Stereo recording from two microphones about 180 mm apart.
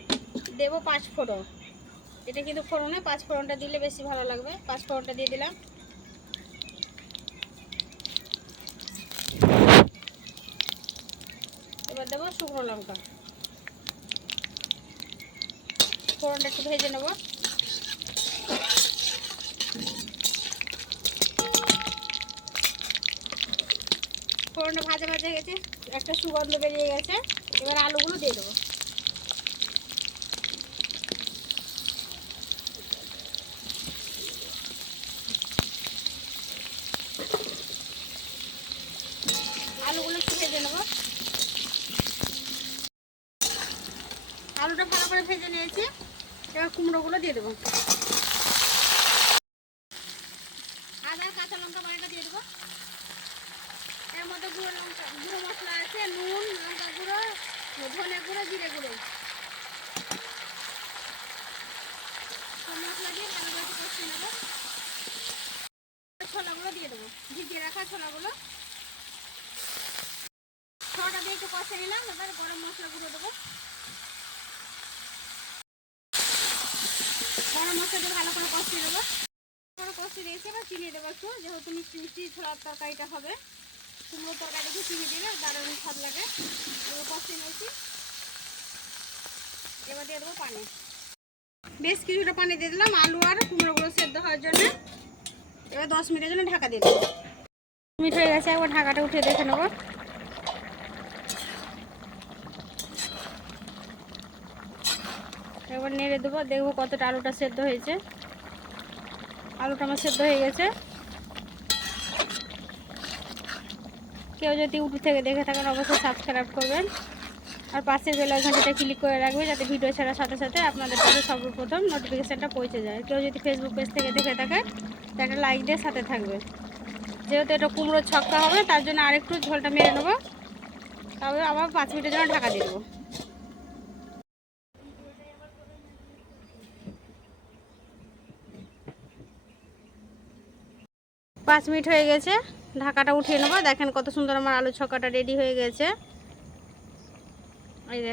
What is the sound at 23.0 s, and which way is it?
Drip, 15° left (ahead or behind).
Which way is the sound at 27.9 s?
10° left (ahead or behind).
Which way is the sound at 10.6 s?
5° left (ahead or behind).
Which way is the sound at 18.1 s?
5° left (ahead or behind).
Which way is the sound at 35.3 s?
15° left (ahead or behind).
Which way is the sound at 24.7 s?
40° left (ahead or behind).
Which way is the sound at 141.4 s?
Centre (ahead or behind).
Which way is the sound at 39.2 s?
5° left (ahead or behind).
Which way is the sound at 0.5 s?
40° left (ahead or behind).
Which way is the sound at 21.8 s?
5° left (ahead or behind).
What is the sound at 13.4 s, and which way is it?
Biting, 5° left (ahead or behind).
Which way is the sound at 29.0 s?
10° left (ahead or behind).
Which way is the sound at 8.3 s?
Centre (ahead or behind).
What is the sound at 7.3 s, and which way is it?
Patter, 5° left (ahead or behind).